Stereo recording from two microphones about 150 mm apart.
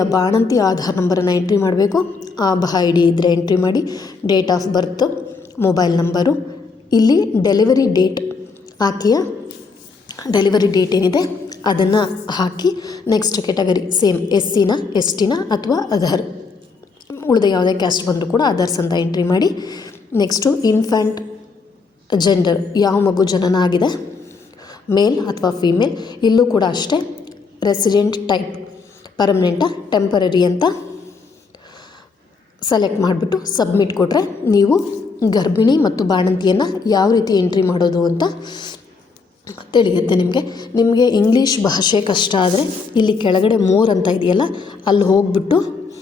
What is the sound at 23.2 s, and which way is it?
A woman's voice, 25° left (ahead or behind).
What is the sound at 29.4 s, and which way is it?
A woman's voice, 30° left (ahead or behind).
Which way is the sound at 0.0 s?
25° left (ahead or behind).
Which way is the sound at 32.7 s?
30° left (ahead or behind).